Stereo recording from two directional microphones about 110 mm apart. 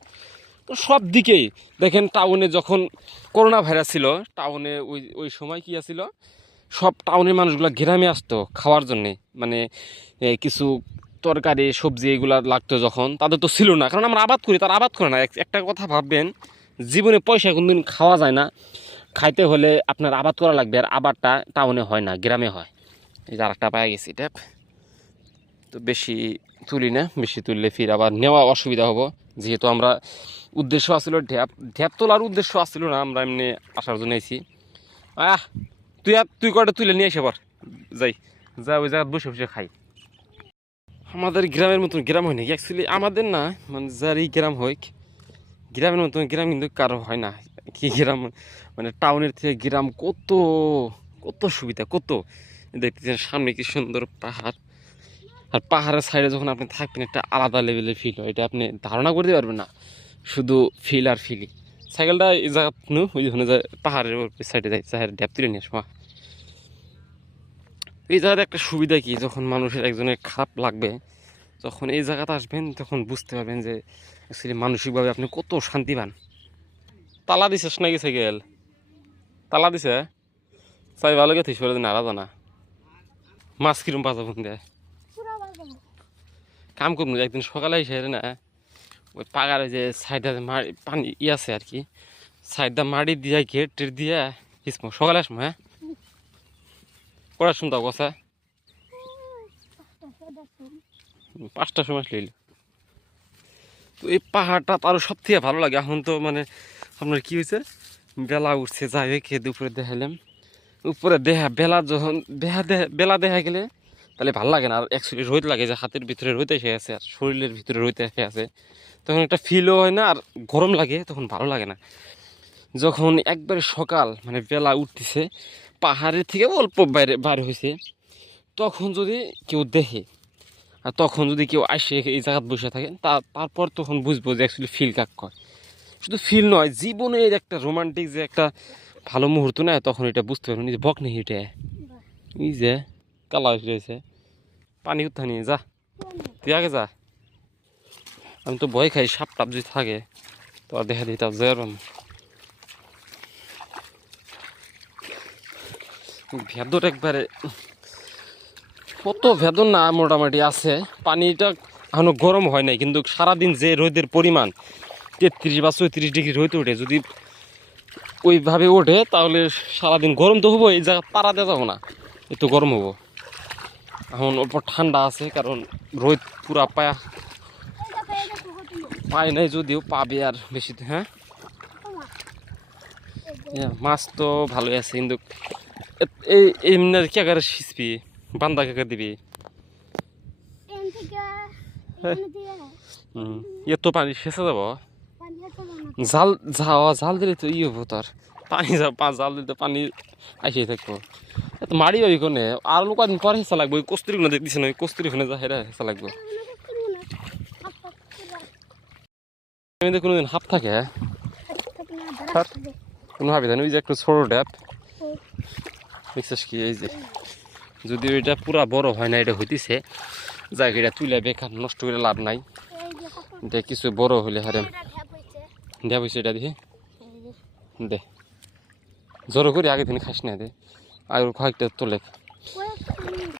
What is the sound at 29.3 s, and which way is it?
Speech, 60° right (ahead or behind).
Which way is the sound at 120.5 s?
45° right (ahead or behind).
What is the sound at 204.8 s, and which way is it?
Speech, 30° right (ahead or behind).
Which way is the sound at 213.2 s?
35° right (ahead or behind).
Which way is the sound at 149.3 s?
10° right (ahead or behind).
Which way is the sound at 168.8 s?
55° right (ahead or behind).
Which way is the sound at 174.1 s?
50° right (ahead or behind).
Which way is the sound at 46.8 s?
25° right (ahead or behind).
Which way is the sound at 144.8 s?
15° right (ahead or behind).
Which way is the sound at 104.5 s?
25° right (ahead or behind).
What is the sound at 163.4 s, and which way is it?
Speech, 30° right (ahead or behind).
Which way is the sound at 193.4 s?
50° right (ahead or behind).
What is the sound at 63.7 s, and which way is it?
Speech, 25° right (ahead or behind).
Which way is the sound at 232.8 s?
Centre (ahead or behind).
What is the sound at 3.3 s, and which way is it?
Speech, 45° right (ahead or behind).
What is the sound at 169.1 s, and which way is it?
Speech, 90° right.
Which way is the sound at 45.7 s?
25° right (ahead or behind).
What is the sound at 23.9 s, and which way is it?
Speech, 20° right (ahead or behind).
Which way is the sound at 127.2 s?
90° right.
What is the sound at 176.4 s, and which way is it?
Speech, 30° right (ahead or behind).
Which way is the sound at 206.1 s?
60° left (ahead or behind).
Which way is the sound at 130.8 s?
35° right (ahead or behind).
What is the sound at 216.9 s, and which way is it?
Boat, 30° left (ahead or behind).